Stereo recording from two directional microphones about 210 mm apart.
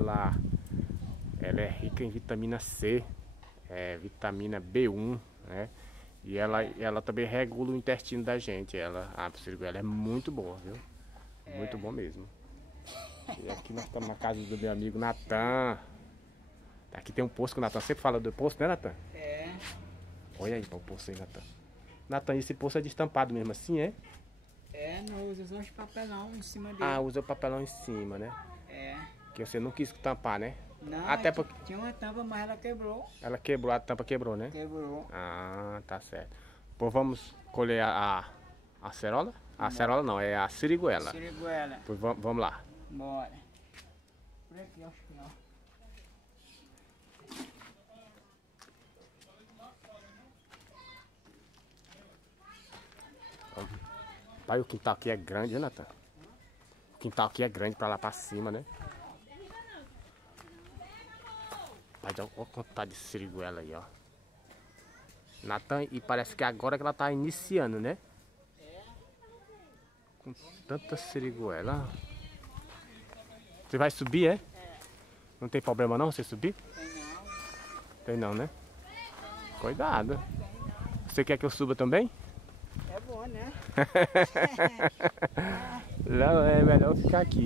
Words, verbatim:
Ela, ela é rica em vitamina C, é, vitamina B um, né? E ela, ela também regula o intestino da gente. Ela, a siriguela é muito boa, viu? É. Muito bom mesmo. E aqui nós estamos na casa do meu amigo Natan. Aqui tem um poço que o Natan sempre fala do poço, né, Natan? É. Olha aí para o poço aí, Natan. Natan, esse poço é destampado mesmo assim, é? É, não usa só de papelão em cima dele. Ah, usa o papelão em cima, né? É. Que você não quis tampar, né? Não, até porque tinha uma tampa, mas ela quebrou. Ela quebrou, a tampa quebrou, né? Quebrou. Ah, tá certo. Pois vamos colher a, a, a acerola? A acerola não, é a siriguela. Siriguela. Pois vamos, vamos lá. Bora. Por aqui, acho que não. Pai, o quintal aqui é grande, né, Natan? O quintal aqui é grande pra lá pra cima, né? Pai, olha a quantidade de siriguela aí, ó. Natan, e parece que agora que ela tá iniciando, né? Com tanta siriguela. Você vai subir, é? Não tem problema não você subir? Tem não. Tem não, né? Cuidado. Você quer que eu suba também? É bom, né? Não, é melhor ficar aqui.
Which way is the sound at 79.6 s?
5° right (ahead or behind).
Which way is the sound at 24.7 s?
50° right (ahead or behind).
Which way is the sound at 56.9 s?
20° left (ahead or behind).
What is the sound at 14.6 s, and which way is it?
Speech, 20° left (ahead or behind).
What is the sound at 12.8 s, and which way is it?
Speech, 20° right (ahead or behind).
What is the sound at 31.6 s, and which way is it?
Speech, 50° right (ahead or behind).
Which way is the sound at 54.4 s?
20° left (ahead or behind).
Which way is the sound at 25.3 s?
55° right (ahead or behind).